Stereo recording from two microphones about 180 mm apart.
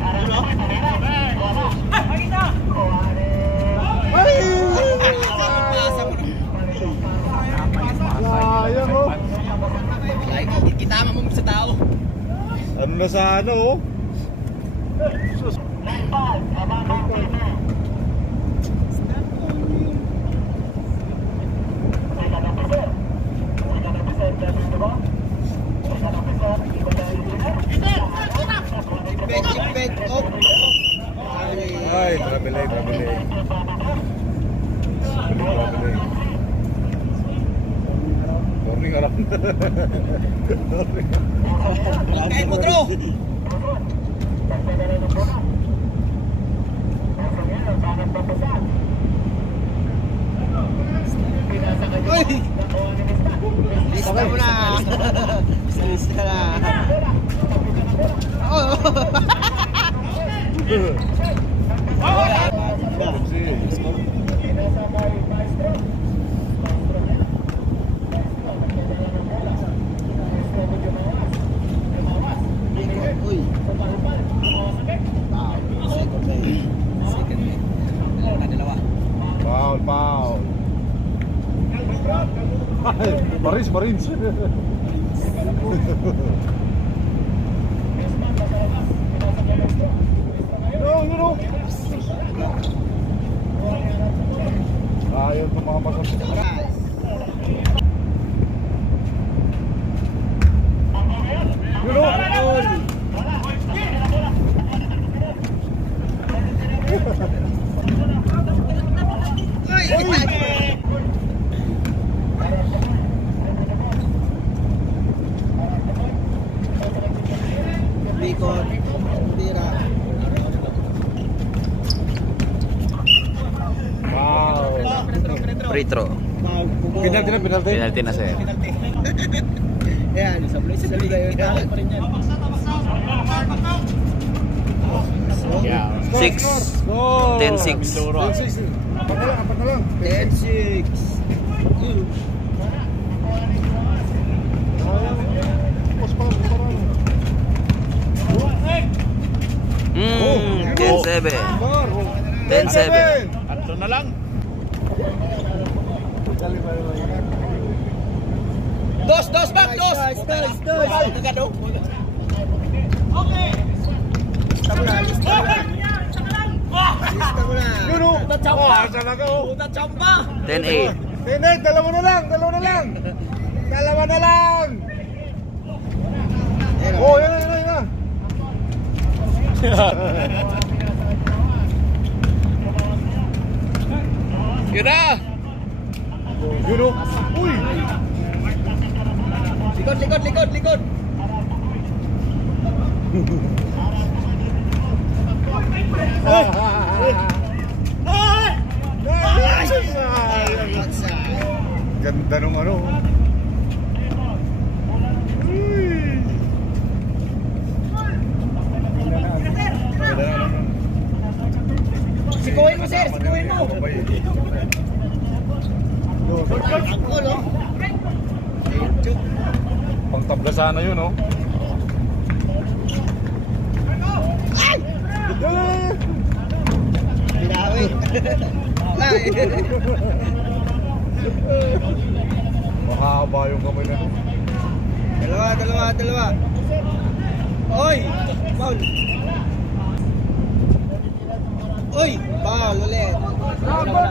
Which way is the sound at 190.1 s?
90° right.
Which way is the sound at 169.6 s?
90° right.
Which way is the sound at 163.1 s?
25° right (ahead or behind).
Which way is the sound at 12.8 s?
45° left (ahead or behind).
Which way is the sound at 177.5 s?
40° left (ahead or behind).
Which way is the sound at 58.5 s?
35° right (ahead or behind).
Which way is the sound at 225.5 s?
50° left (ahead or behind).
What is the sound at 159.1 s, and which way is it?
A man's voice, 65° right (ahead or behind).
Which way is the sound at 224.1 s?
40° right (ahead or behind).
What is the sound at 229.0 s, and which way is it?
Speech, 65° right (ahead or behind).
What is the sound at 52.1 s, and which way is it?
Vehicle, 35° right (ahead or behind).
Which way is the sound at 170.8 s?
45° left (ahead or behind).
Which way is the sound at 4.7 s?
40° right (ahead or behind).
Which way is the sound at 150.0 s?
5° left (ahead or behind).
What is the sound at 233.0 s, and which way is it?
Speech, 45° left (ahead or behind).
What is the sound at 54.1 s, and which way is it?
Hubbub, 30° right (ahead or behind).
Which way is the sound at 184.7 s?
60° right (ahead or behind).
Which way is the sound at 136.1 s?
45° left (ahead or behind).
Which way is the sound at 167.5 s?
85° right.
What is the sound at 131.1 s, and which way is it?
Speech, 75° right (ahead or behind).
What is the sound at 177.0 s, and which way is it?
Speech, 35° left (ahead or behind).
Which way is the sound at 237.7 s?
40° right (ahead or behind).